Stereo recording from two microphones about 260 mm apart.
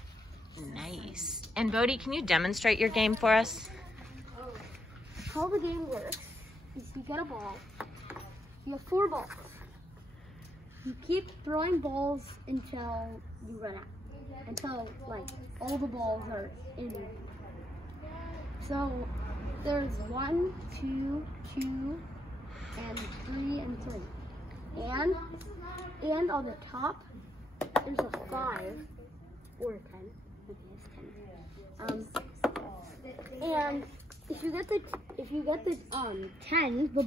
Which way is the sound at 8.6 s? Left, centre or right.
Centre.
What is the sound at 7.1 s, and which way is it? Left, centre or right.
Speech, centre.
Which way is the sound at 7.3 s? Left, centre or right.
Centre.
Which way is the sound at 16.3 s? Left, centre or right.
Centre.